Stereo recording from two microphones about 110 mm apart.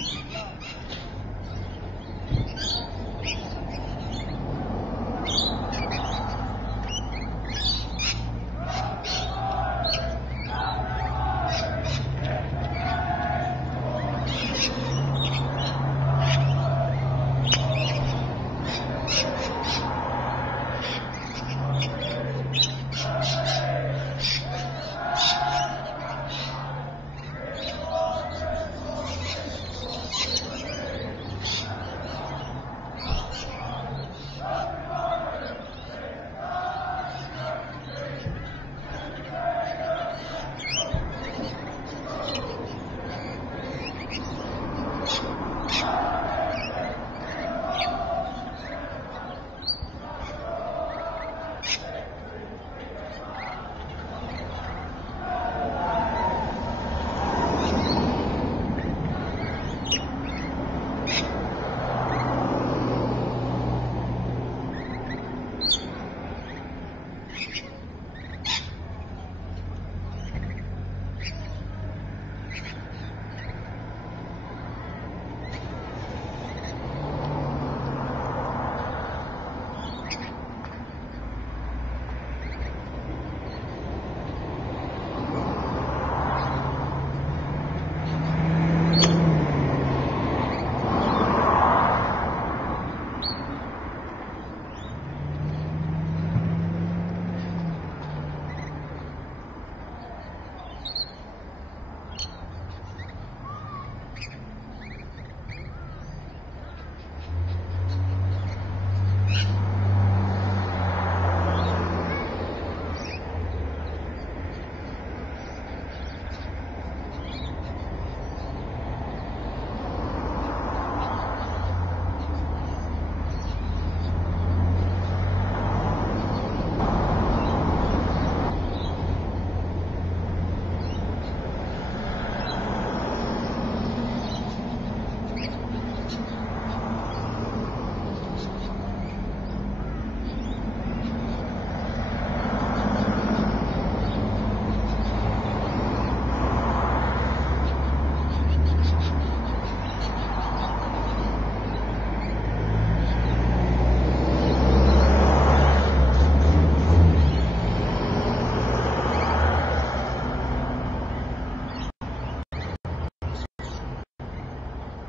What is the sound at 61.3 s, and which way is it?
Vehicle, 30° left (ahead or behind).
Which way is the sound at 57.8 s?
30° left (ahead or behind).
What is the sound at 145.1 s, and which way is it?
Vehicle, centre (ahead or behind).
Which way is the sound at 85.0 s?
40° left (ahead or behind).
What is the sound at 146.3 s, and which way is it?
Vehicle, 25° left (ahead or behind).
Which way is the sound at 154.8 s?
15° left (ahead or behind).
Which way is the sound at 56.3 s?
30° left (ahead or behind).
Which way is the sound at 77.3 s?
35° left (ahead or behind).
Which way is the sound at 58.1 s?
Centre (ahead or behind).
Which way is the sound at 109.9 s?
30° left (ahead or behind).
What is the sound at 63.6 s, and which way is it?
Vehicle, centre (ahead or behind).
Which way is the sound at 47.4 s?
15° right (ahead or behind).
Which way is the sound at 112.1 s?
40° left (ahead or behind).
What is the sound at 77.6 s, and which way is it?
Vehicle, 20° left (ahead or behind).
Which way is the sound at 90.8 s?
15° left (ahead or behind).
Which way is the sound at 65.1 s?
15° right (ahead or behind).